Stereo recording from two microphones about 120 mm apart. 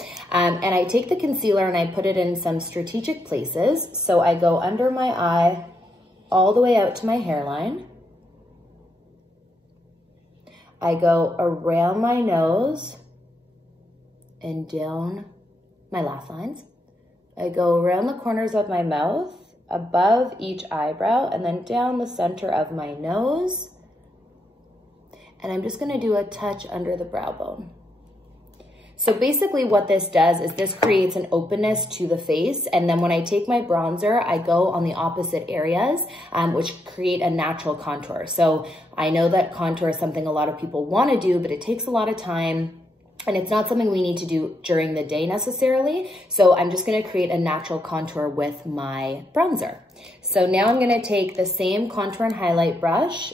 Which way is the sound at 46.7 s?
5° right (ahead or behind).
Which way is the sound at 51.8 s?
35° right (ahead or behind).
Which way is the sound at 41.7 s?
Centre (ahead or behind).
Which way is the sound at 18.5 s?
10° right (ahead or behind).